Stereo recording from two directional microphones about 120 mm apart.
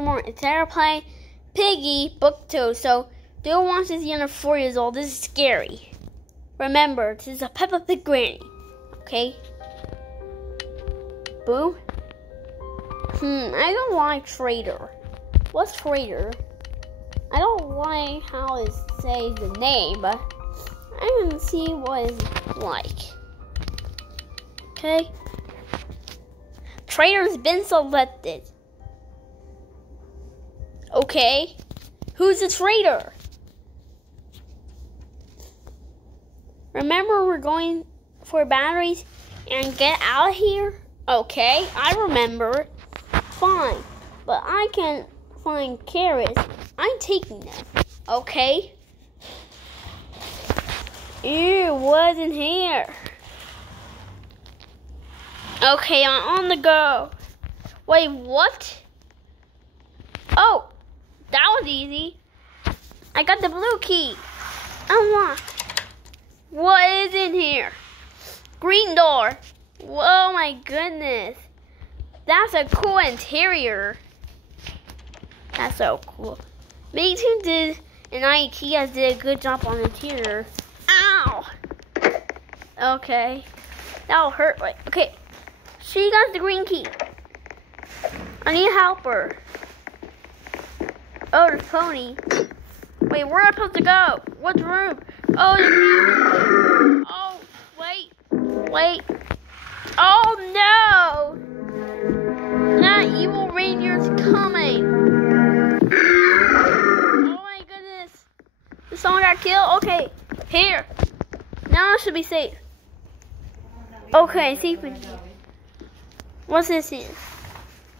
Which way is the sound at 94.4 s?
30° right (ahead or behind).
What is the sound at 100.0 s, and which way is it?
Speech, 10° right (ahead or behind).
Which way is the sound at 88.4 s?
30° right (ahead or behind).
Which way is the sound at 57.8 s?
45° right (ahead or behind).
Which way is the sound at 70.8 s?
30° right (ahead or behind).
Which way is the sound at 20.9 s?
30° right (ahead or behind).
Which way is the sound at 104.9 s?
30° right (ahead or behind).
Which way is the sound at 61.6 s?
65° right (ahead or behind).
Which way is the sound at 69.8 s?
25° right (ahead or behind).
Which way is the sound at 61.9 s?
55° right (ahead or behind).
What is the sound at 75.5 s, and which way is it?
A child's voice, 25° right (ahead or behind).